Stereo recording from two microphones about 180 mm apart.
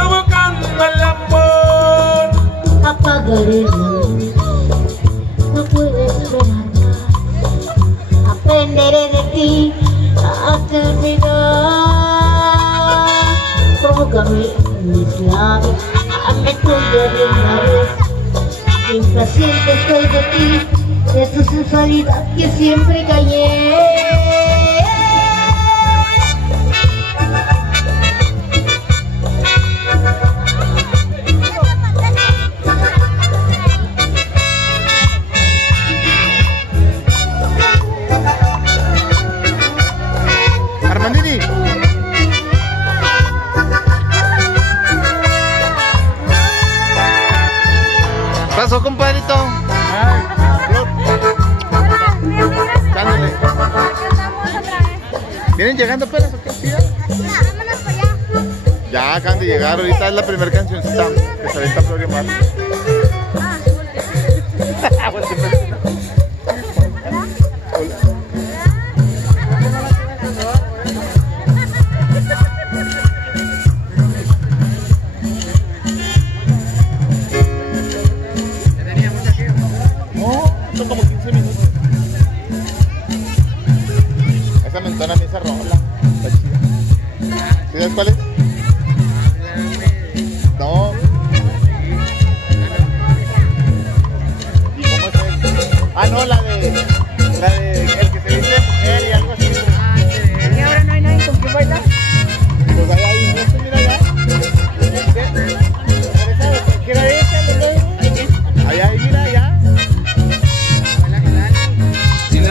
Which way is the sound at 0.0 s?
5° left (ahead or behind).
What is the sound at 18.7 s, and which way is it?
Music, 40° left (ahead or behind).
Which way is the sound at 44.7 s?
15° right (ahead or behind).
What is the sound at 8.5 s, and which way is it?
Music, 30° left (ahead or behind).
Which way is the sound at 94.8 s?
35° left (ahead or behind).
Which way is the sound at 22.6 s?
55° left (ahead or behind).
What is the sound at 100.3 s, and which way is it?
Music, 55° right (ahead or behind).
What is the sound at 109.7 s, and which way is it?
Music, 50° left (ahead or behind).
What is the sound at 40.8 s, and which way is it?
Music, 10° left (ahead or behind).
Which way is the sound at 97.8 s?
35° left (ahead or behind).